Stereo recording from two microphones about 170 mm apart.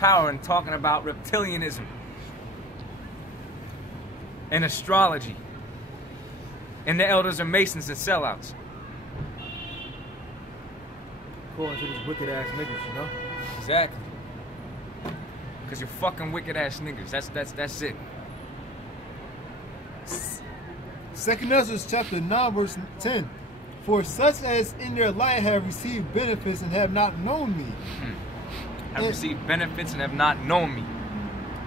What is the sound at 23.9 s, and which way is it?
Speech, 40° left (ahead or behind).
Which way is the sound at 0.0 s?
20° left (ahead or behind).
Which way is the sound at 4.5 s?
15° left (ahead or behind).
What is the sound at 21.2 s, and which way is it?
Speech, 45° left (ahead or behind).